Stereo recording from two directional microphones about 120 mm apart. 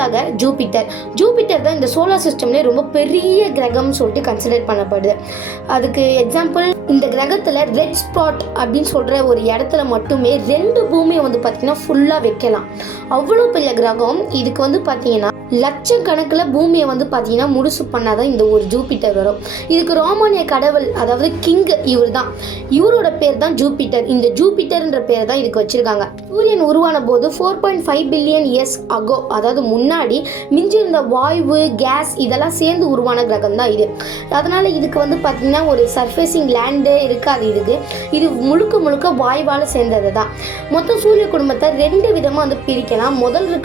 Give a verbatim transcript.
Jupiter Jupiter தான் இந்த solar சிஸ்டம்லேயே ரொம்ப பெரிய கிரகம்னு சொல்லிட்டு கன்சிடர் பண்ணப்படுது. அதுக்கு எக்ஸாம்பிள் இந்த கிரகத்தில் ரெட் ஸ்பாட் அப்படின்னு சொல்கிற ஒரு இடத்துல மட்டுமே ரெண்டு பூமியை வந்து பார்த்திங்கன்னா ஃபுல்லாக வைக்கலாம். அவ்வளோ பெரிய கிரகம். இதுக்கு வந்து பார்த்திங்கன்னா லட்சக்கணக்கில் பூமியை வந்து பார்த்திங்கன்னா முழுசு பண்ணாதான் இந்த ஒரு ஜூபிட்டர் வரும். இதுக்கு ரோமானிய கடவுள் அதாவது கிங் இவர் தான், இவரோட பேர் தான் ஜூபிட்டர். இந்த ஜூபிட்டர்ன்ற பேர் தான் இதுக்கு வச்சுருக்காங்க. சூரியன் உருவான போது four point five billion years ago, அதாவது முன்னாடி மிஞ்சி இருந்த வாயு கேஸ் இதெல்லாம் சேர்ந்து உருவான கிரகம் தான் இது. அதனால் இதுக்கு வந்து பார்த்திங்கன்னா ஒரு சர்ஃபேசிங் லேண்டே இருக்காது. இதுக்கு இது முழுக்க முழுக்க வாயுவால் சேர்ந்தது தான். மொத்தம் சூரிய குடும்பத்தை ரெண்டு விதமாக வந்து பிரிக்கலாம். முதல்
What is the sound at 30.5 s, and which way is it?
A woman's voice, 15° right (ahead or behind).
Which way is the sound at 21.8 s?
30° right (ahead or behind).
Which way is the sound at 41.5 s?
20° right (ahead or behind).